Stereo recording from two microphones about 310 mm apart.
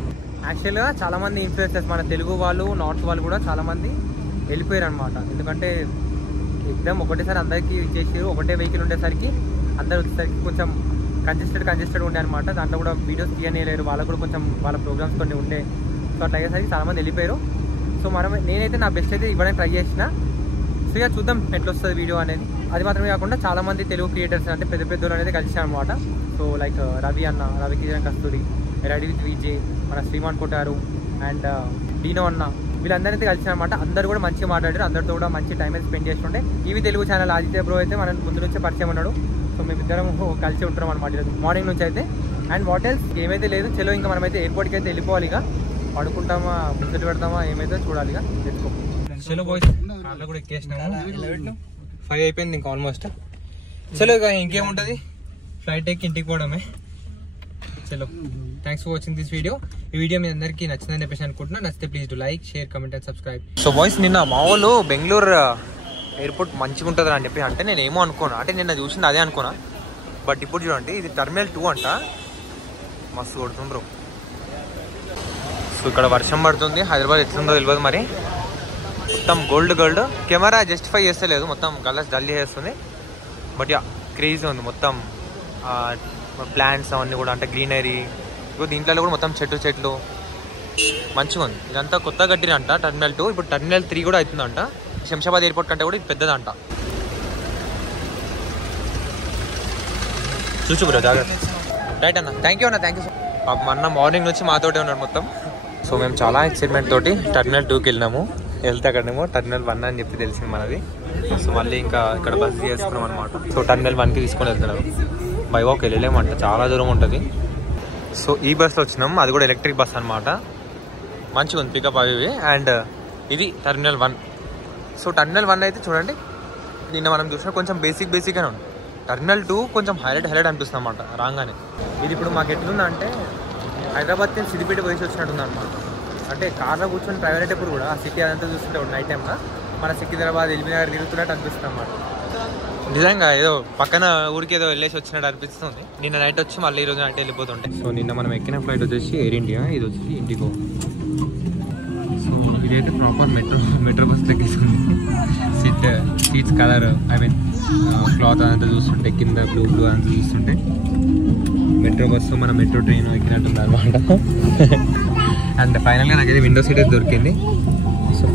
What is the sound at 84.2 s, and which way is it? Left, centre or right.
A man's voice, centre.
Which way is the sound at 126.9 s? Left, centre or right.
Centre.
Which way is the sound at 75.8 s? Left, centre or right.
Centre.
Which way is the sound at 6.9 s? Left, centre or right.
Centre.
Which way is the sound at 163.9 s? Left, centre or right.
Centre.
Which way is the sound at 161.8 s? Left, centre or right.
Right.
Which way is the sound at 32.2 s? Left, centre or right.
Centre.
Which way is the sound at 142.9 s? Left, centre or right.
Centre.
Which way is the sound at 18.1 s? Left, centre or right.
Centre.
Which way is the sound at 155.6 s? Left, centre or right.
Centre.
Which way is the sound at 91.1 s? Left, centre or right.
Centre.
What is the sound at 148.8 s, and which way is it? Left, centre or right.
Speech, centre.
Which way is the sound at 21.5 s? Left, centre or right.
Centre.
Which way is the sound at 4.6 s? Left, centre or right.
Centre.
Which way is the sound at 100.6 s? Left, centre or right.
Right.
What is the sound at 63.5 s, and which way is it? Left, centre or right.
Speech, centre.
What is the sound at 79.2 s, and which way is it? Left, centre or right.
Speech, centre.